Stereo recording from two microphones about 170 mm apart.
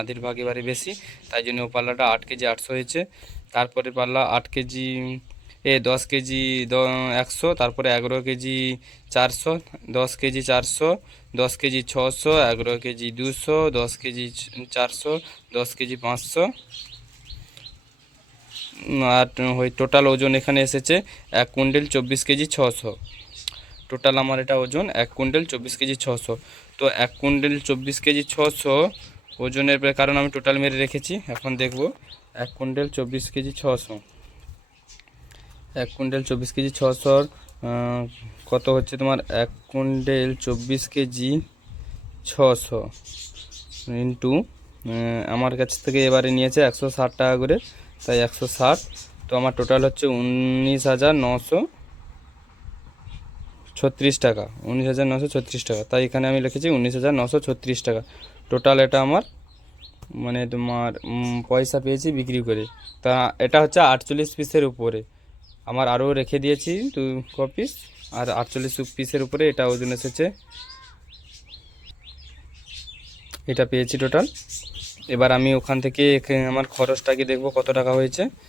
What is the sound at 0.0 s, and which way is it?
Speech, centre (ahead or behind).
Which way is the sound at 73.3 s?
5° right (ahead or behind).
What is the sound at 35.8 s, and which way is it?
Speech, 5° right (ahead or behind).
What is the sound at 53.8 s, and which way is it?
Speech, 5° right (ahead or behind).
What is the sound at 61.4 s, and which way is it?
Speech, 20° right (ahead or behind).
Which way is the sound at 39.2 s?
5° right (ahead or behind).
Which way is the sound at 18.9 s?
Centre (ahead or behind).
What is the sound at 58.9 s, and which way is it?
Speech, 5° right (ahead or behind).